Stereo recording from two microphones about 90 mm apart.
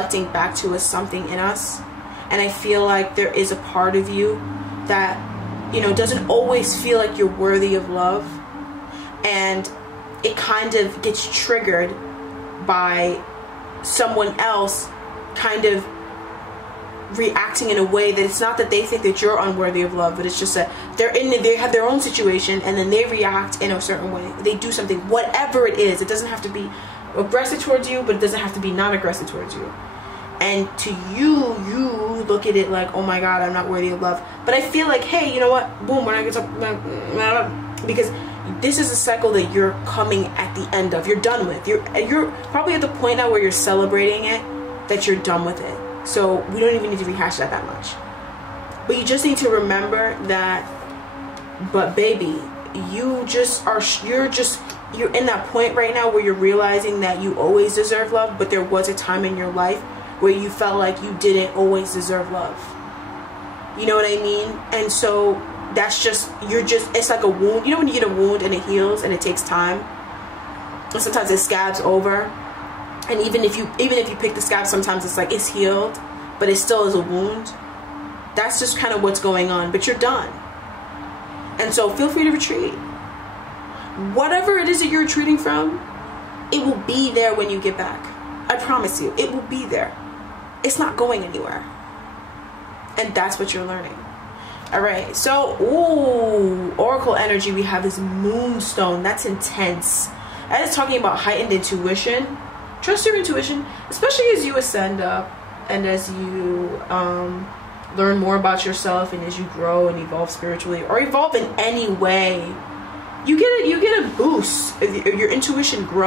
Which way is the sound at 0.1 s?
30° left (ahead or behind).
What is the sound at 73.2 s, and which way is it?
A woman's voice, 35° left (ahead or behind).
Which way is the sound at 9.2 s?
30° left (ahead or behind).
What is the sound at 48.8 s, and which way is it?
Speech, 35° left (ahead or behind).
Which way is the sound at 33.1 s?
30° left (ahead or behind).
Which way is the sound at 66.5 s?
30° left (ahead or behind).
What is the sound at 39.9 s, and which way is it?
Speech, 35° left (ahead or behind).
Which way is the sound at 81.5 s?
30° left (ahead or behind).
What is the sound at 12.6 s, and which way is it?
A woman's voice, 30° left (ahead or behind).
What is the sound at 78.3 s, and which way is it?
A woman's voice, 35° left (ahead or behind).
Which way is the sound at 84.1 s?
35° left (ahead or behind).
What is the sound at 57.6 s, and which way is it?
Speech, 35° left (ahead or behind).